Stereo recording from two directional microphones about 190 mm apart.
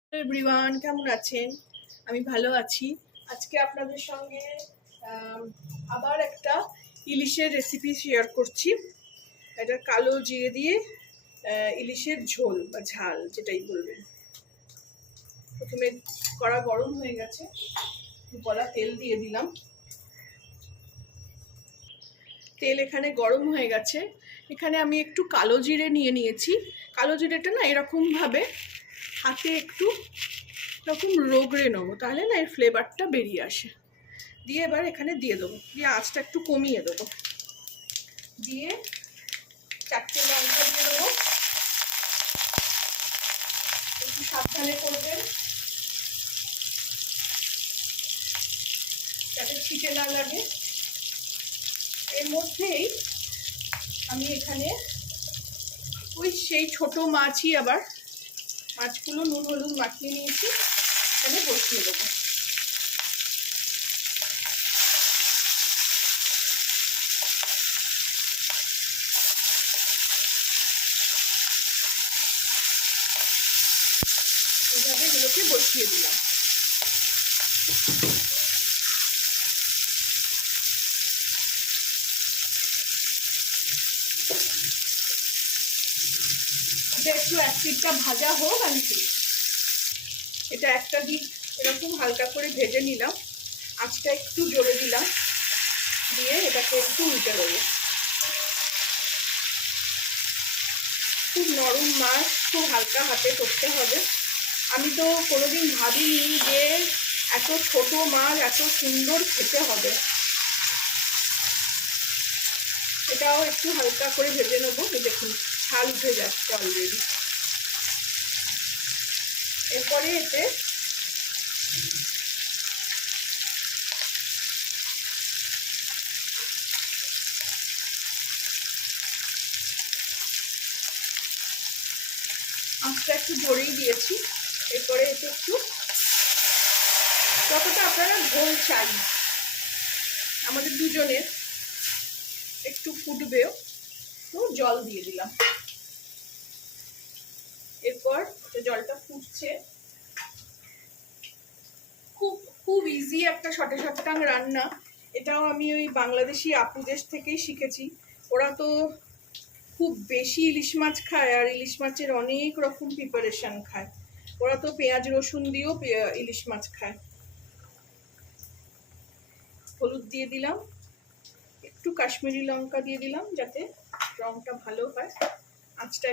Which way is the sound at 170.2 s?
55° left (ahead or behind).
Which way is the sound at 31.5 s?
65° left (ahead or behind).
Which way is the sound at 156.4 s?
60° left (ahead or behind).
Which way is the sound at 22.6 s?
60° left (ahead or behind).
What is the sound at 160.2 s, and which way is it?
Speech, 55° left (ahead or behind).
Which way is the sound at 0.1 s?
45° left (ahead or behind).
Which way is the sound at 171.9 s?
55° left (ahead or behind).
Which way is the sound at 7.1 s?
60° left (ahead or behind).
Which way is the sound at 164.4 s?
55° left (ahead or behind).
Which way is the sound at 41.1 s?
5° right (ahead or behind).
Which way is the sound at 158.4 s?
55° left (ahead or behind).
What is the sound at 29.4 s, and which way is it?
Speech, 5° right (ahead or behind).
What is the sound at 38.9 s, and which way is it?
Bathtub, 5° right (ahead or behind).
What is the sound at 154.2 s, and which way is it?
Speech, 60° left (ahead or behind).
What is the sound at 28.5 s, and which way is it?
Toothbrush, 5° right (ahead or behind).